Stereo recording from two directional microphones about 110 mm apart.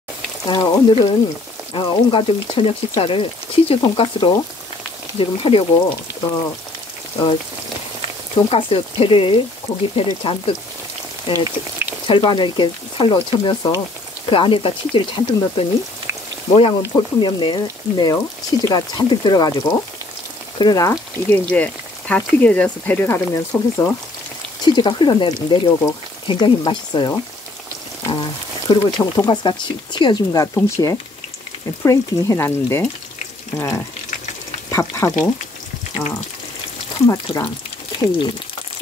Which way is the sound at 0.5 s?
40° left (ahead or behind).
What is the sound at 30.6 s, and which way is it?
Speech, 25° left (ahead or behind).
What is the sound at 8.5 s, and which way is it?
Speech, 55° left (ahead or behind).